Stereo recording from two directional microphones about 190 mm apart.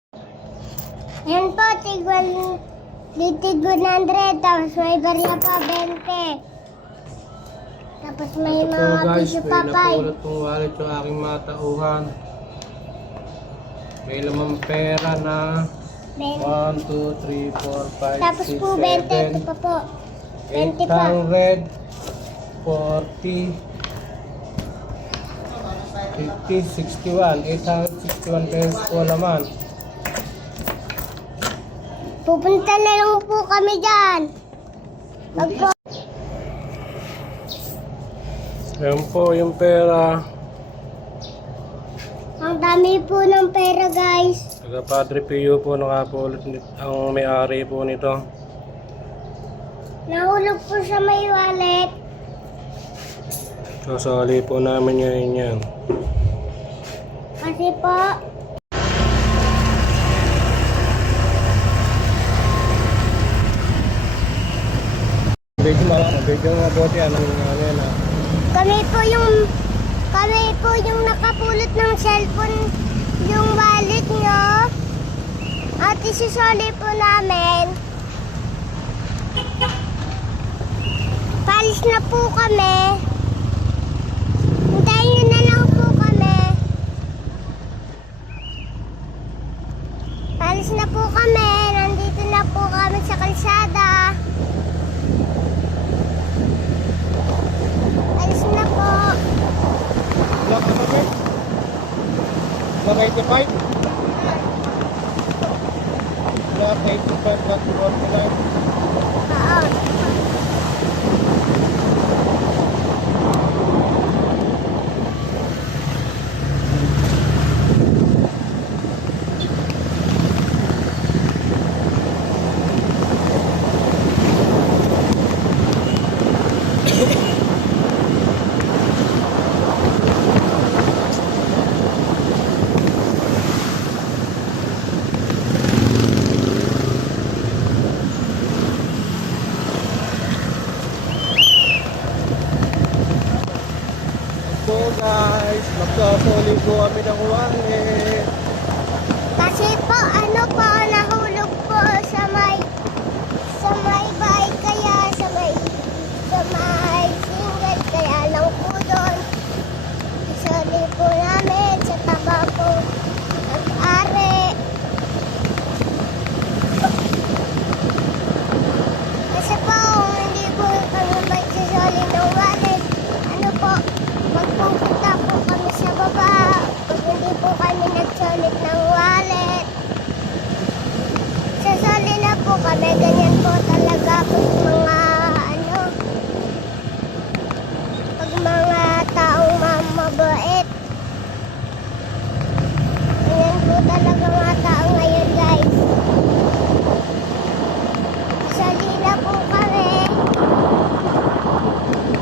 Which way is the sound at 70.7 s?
25° left (ahead or behind).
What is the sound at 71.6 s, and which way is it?
A child's voice, 10° left (ahead or behind).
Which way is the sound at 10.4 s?
15° right (ahead or behind).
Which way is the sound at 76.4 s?
10° left (ahead or behind).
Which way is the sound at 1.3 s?
5° left (ahead or behind).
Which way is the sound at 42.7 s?
30° left (ahead or behind).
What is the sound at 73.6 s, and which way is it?
Child singing, 15° left (ahead or behind).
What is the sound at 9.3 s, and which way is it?
A child's voice, 20° left (ahead or behind).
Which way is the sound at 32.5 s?
5° right (ahead or behind).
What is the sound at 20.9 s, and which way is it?
Speech, 15° right (ahead or behind).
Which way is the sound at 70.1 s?
15° left (ahead or behind).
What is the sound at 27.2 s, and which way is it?
Speech, 15° right (ahead or behind).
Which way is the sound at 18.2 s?
Centre (ahead or behind).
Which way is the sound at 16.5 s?
15° right (ahead or behind).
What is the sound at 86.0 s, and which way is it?
Vehicle, 15° left (ahead or behind).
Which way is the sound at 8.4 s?
15° left (ahead or behind).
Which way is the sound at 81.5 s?
10° left (ahead or behind).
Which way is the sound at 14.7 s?
60° right (ahead or behind).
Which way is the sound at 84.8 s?
15° left (ahead or behind).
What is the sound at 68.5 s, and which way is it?
Vehicle, 10° left (ahead or behind).